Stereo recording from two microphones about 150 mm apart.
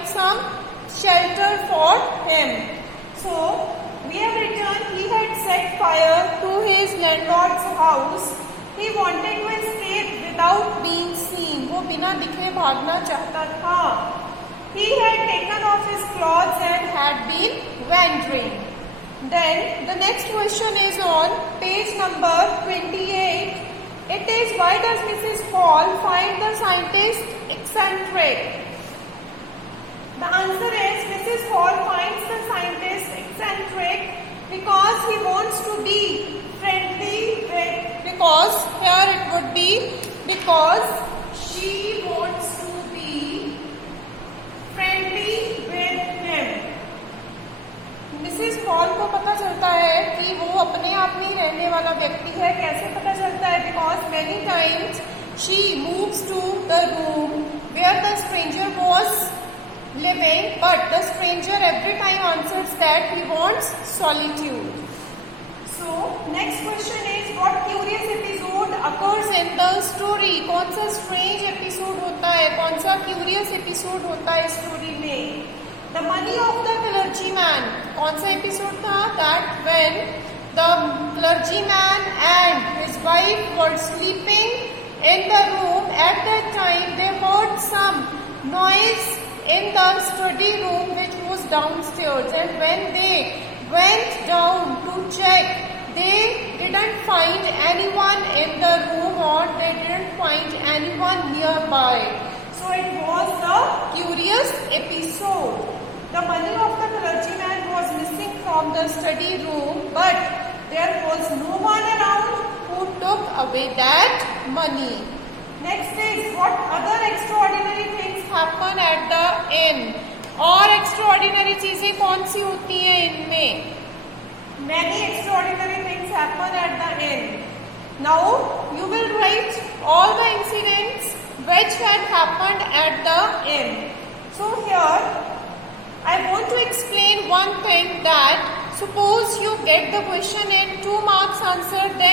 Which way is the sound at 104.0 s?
25° right (ahead or behind).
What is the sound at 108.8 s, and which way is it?
A woman's voice, 20° right (ahead or behind).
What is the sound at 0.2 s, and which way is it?
A woman's voice, 20° right (ahead or behind).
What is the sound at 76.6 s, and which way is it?
A woman's voice, 20° right (ahead or behind).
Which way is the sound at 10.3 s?
20° right (ahead or behind).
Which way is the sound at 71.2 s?
20° right (ahead or behind).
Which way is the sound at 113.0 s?
25° right (ahead or behind).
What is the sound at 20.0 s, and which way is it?
A woman's voice, 20° right (ahead or behind).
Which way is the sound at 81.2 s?
20° right (ahead or behind).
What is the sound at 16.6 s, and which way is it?
A woman's voice, 20° right (ahead or behind).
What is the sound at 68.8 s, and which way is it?
A woman's voice, 20° right (ahead or behind).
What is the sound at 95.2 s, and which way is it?
A woman's voice, 20° right (ahead or behind).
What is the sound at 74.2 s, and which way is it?
A woman's voice, 20° right (ahead or behind).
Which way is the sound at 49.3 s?
20° right (ahead or behind).